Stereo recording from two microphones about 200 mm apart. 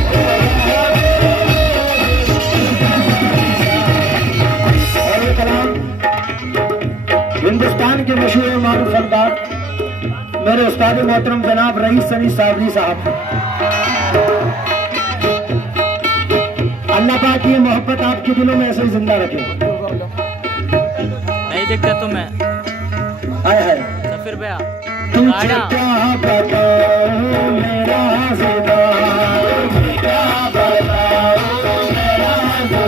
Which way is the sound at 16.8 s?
40° right (ahead or behind).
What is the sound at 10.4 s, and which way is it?
Speech, 40° right (ahead or behind).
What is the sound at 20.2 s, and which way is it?
Music, 40° right (ahead or behind).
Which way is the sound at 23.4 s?
45° right (ahead or behind).